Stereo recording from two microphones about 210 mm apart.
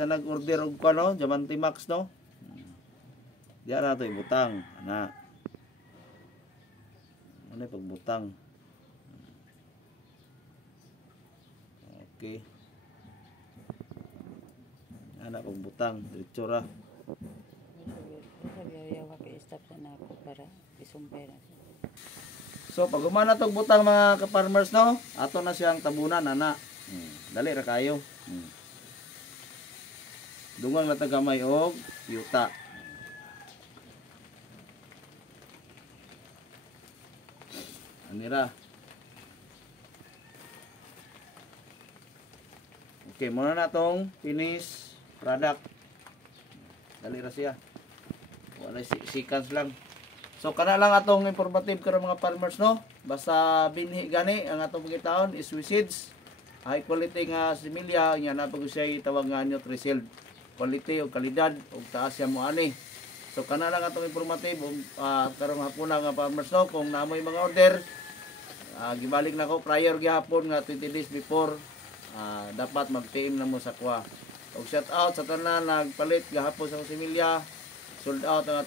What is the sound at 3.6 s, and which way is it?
A man's voice, 25° left (ahead or behind).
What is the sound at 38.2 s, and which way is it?
Speech, 25° left (ahead or behind).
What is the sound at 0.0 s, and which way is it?
A man's voice, 25° left (ahead or behind).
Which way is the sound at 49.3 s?
15° left (ahead or behind).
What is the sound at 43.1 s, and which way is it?
Speech, 15° left (ahead or behind).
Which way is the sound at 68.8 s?
25° left (ahead or behind).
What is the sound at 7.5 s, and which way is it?
A man's voice, 25° left (ahead or behind).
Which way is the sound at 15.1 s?
25° left (ahead or behind).